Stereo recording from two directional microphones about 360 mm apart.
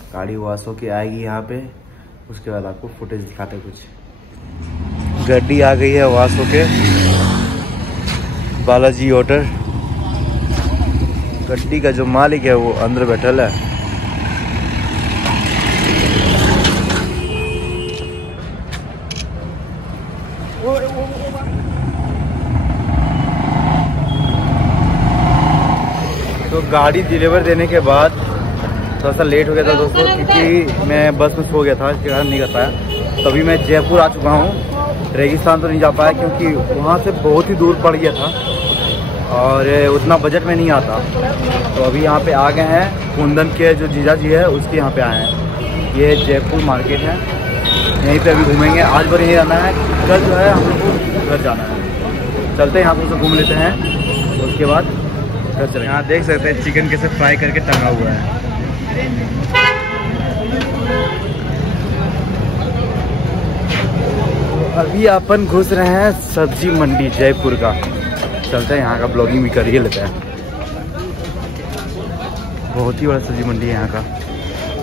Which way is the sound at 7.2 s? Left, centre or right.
Centre.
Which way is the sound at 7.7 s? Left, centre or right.
Right.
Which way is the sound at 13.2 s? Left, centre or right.
Centre.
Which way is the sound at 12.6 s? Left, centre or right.
Right.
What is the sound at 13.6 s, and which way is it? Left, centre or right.
Vehicle, right.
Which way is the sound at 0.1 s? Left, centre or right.
Centre.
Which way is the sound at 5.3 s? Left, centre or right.
Centre.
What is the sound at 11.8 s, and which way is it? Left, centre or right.
Speech, centre.